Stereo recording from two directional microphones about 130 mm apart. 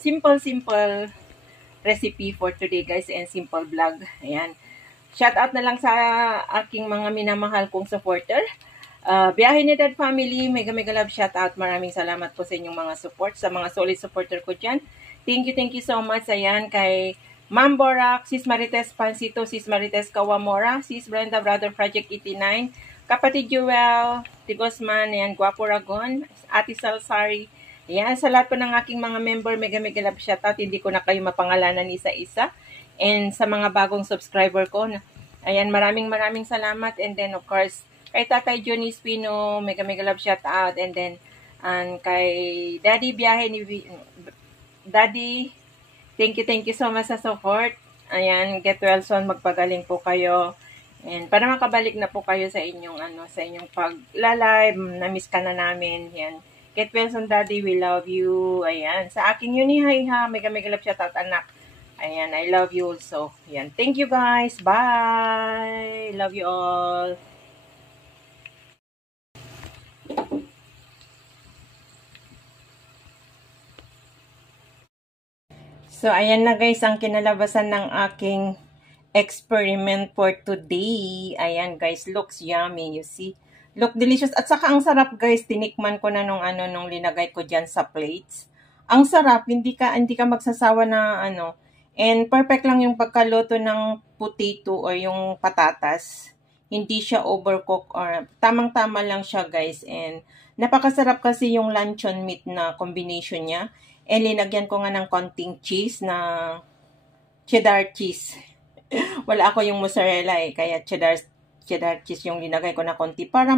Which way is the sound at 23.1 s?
10° right (ahead or behind).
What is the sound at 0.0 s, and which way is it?
A woman's voice, 15° right (ahead or behind).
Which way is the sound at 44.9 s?
15° right (ahead or behind).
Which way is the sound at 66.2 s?
5° right (ahead or behind).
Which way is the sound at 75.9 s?
Centre (ahead or behind).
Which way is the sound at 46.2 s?
10° right (ahead or behind).